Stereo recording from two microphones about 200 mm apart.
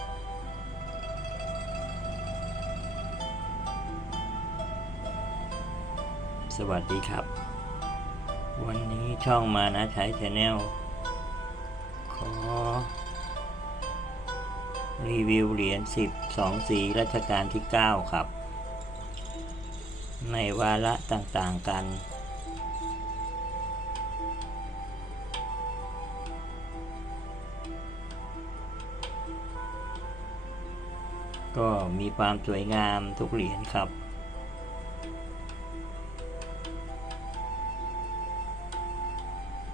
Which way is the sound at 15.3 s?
5° left (ahead or behind).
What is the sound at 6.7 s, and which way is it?
Speech, 5° left (ahead or behind).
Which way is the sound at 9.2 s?
Centre (ahead or behind).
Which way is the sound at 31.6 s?
5° left (ahead or behind).